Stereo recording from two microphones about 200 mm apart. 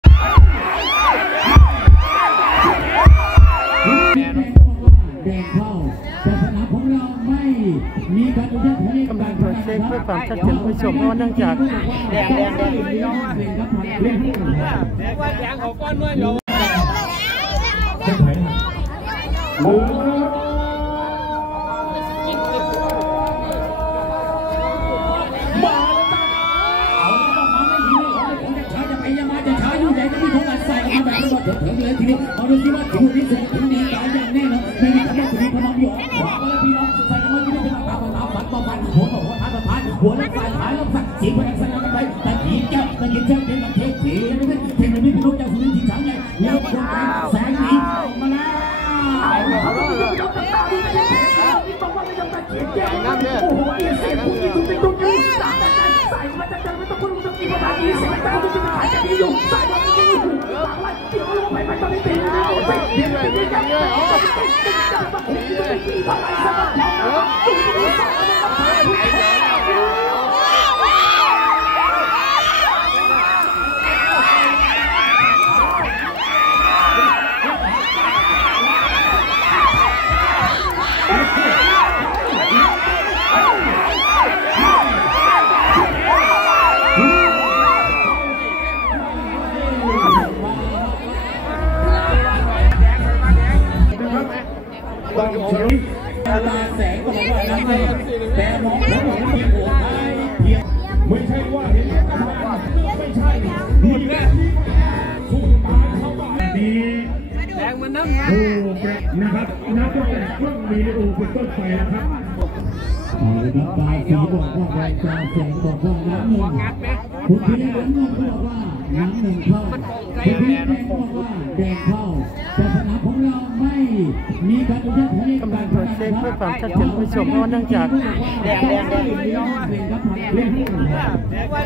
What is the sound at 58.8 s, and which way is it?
Speech, 45° left (ahead or behind).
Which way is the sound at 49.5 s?
35° left (ahead or behind).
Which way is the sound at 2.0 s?
10° left (ahead or behind).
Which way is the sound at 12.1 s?
25° right (ahead or behind).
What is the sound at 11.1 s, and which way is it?
A man's voice, 10° right (ahead or behind).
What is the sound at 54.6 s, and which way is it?
Run, 45° left (ahead or behind).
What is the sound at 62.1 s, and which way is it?
Speech, 35° left (ahead or behind).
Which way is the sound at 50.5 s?
45° left (ahead or behind).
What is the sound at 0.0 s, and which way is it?
Crowd, 25° left (ahead or behind).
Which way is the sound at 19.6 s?
35° left (ahead or behind).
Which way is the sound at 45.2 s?
30° left (ahead or behind).